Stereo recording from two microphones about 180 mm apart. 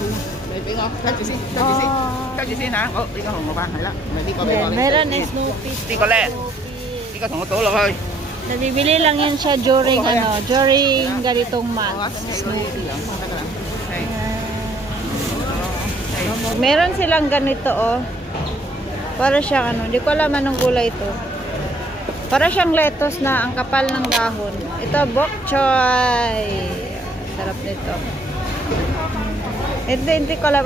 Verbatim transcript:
Mày biết không? Cắt chị xin, cắt chị xin, cắt chị xin hả? Ủa, đi con hồng màu vàng hay là mày đi con bé con. Meron na Snoopy. Di ko le. Di ko thong tulo hoy. Nabibili lang yan siya during ano, during ganitong month. Snoopy lang. Meron silang ganito oh. Para siyang ano, hindi ko alam anong gulay ito. Para siyang lettuce na ang kapal ng dahon. Ito bok choy. Sarap nito. Hindi, hindi ko alam.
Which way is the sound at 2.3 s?
10° left (ahead or behind).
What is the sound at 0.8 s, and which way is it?
A woman's voice, 25° left (ahead or behind).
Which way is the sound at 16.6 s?
Centre (ahead or behind).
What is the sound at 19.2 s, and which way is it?
Speech, 5° left (ahead or behind).